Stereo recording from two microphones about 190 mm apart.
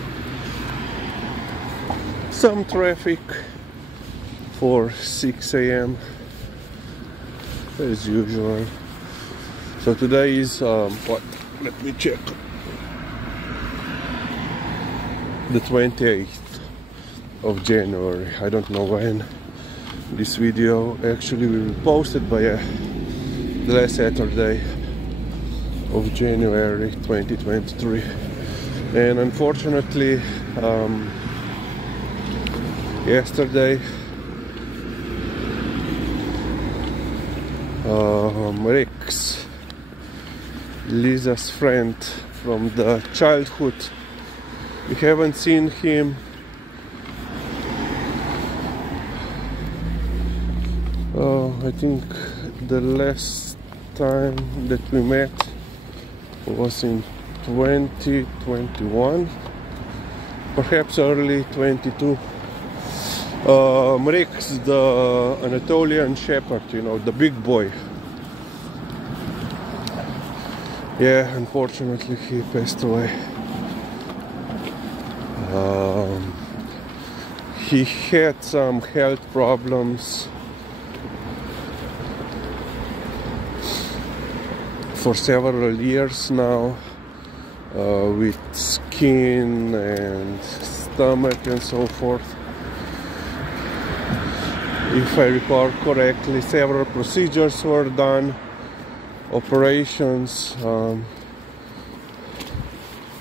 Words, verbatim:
Some traffic for six A M as usual. So today is um, what? Let me check. The twenty-eighth of January. I don't know when this video actually will be posted, but yeah, the last Saturday of January twenty twenty-three. And unfortunately, um, yesterday um, Rex, Lisa's friend from the childhood, we haven't seen him uh, I think the last time that we met was in twenty twenty-one, perhaps early twenty-two. Um, Rex, the Anatolian Shepherd, you know, the big boy. Yeah, unfortunately he passed away. Um, he had some health problems for several years now, uh, with skin and stomach and so forth. If I recall correctly, several procedures were done, operations. Um,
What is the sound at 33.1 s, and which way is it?
Speech, 20° left (ahead or behind).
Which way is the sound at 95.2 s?
15° left (ahead or behind).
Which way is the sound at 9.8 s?
15° left (ahead or behind).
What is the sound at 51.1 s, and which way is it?
Speech, 25° left (ahead or behind).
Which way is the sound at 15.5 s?
25° left (ahead or behind).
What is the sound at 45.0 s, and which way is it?
Speech, 20° left (ahead or behind).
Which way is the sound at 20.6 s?
20° left (ahead or behind).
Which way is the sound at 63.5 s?
20° left (ahead or behind).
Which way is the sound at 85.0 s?
20° left (ahead or behind).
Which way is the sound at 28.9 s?
15° left (ahead or behind).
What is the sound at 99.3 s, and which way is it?
Speech, 20° left (ahead or behind).